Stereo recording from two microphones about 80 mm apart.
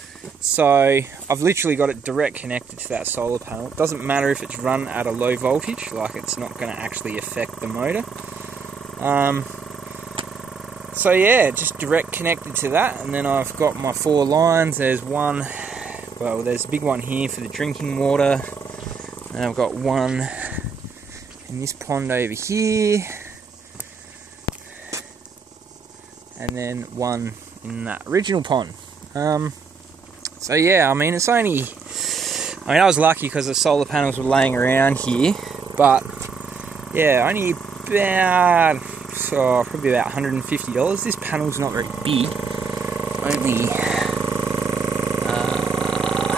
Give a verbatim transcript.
So I've literally got it direct connected to that solar panel. It doesn't matter if it's run at a low voltage, like it's not going to actually affect the motor. Um, so yeah, just direct connected to that, and then I've got my four lines. There's one, well there's a big one here for the drinking water, and I've got one in this pond over here, and then one in that original pond. Um, so yeah, I mean it's only, I mean I was lucky because the solar panels were laying around here, but yeah, only about, oh, probably about one hundred fifty dollars. This panel's not very big, only uh,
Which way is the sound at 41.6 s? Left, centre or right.
Right.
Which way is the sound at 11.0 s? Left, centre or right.
Right.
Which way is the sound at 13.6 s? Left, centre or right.
Right.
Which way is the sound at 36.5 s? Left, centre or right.
Centre.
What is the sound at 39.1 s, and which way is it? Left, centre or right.
Vehicle, right.